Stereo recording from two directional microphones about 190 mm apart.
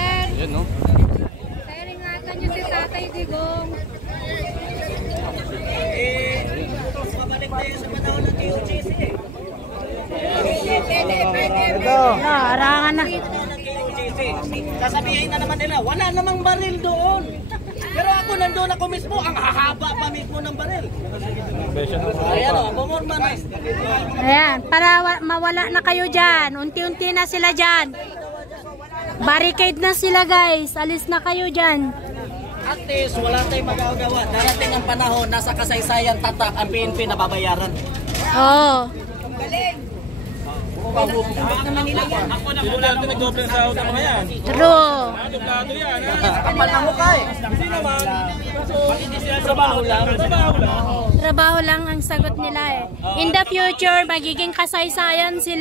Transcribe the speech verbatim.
Ayan, no? Sir, ingatan nyo si Tatay Digong. Eh, mabalik tayo sa panahon ng T O G C eh. Ito. Arangan na. Sasabihin na naman nila, wala namang baril doon. Pero ako nandun ako mismo, ang hahaba pa mismo ng baril. Ayan o, bumorma na. Ayan, para mawala na kayo dyan. Unti-unti na sila dyan. Barricade na sila guys. Alis na kayo dyan. At least, wala tayong magagawa. Darating ang panahon, nasa kasaysayan tatak ang P N P na babayaran. Oo. Galing. Ako na mula ito nag-doble sa utang mga yan. True. Dublado yan. Kapal na mukha eh. Hindi naman. Trabaho lang. Trabaho lang ang sagot nila eh. In the future, magiging kasaysayan sila.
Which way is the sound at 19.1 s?
60° left (ahead or behind).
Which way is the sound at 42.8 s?
25° right (ahead or behind).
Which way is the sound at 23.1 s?
55° left (ahead or behind).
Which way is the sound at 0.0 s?
45° left (ahead or behind).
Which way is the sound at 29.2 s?
10° left (ahead or behind).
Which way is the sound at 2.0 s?
60° left (ahead or behind).